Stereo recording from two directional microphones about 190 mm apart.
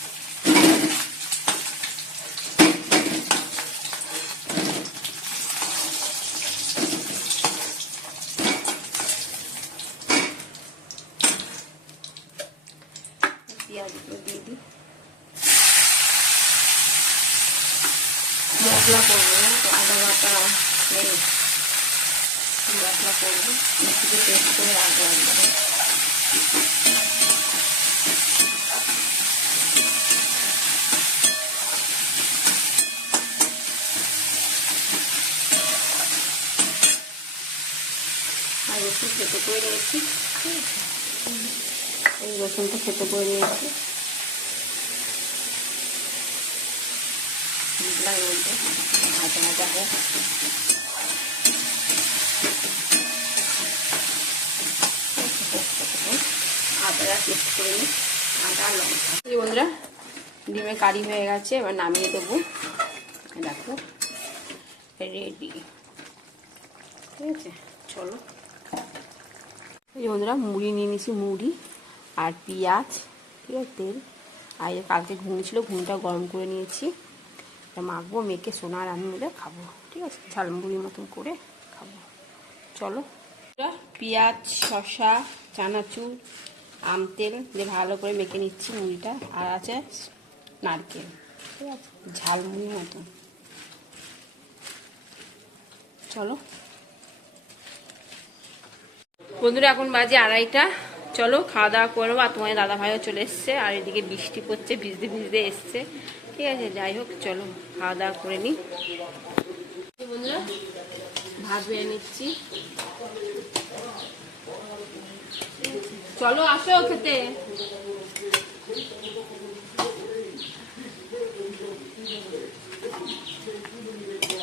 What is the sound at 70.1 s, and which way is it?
Speech, 5° left (ahead or behind).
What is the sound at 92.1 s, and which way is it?
Speech, 35° right (ahead or behind).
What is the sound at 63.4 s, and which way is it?
Dishes, 5° left (ahead or behind).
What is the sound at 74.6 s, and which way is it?
Speech, 15° left (ahead or behind).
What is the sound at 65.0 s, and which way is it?
Speech, 5° left (ahead or behind).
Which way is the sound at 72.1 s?
5° left (ahead or behind).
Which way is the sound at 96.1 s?
35° right (ahead or behind).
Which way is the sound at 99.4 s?
Centre (ahead or behind).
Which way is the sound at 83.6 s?
35° right (ahead or behind).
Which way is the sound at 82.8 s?
5° left (ahead or behind).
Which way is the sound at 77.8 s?
5° left (ahead or behind).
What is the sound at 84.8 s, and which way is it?
Speech, 40° right (ahead or behind).